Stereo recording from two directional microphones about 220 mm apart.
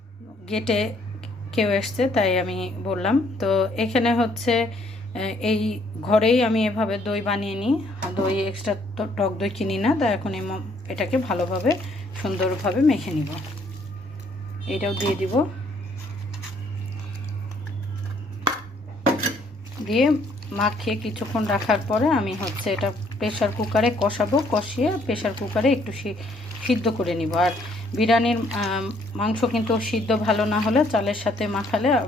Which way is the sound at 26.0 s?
30° left (ahead or behind).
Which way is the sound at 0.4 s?
5° left (ahead or behind).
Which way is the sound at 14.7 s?
Centre (ahead or behind).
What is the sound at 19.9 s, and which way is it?
Speech, centre (ahead or behind).